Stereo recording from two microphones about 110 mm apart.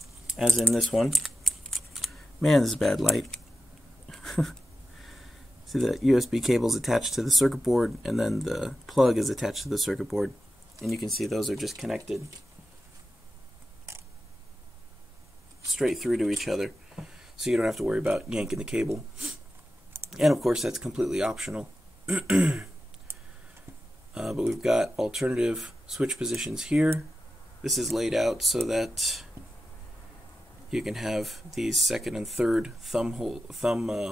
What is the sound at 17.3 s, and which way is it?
Speech, 5° right (ahead or behind).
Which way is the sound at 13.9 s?
20° right (ahead or behind).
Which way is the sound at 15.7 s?
Centre (ahead or behind).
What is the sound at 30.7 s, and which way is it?
Speech, 5° right (ahead or behind).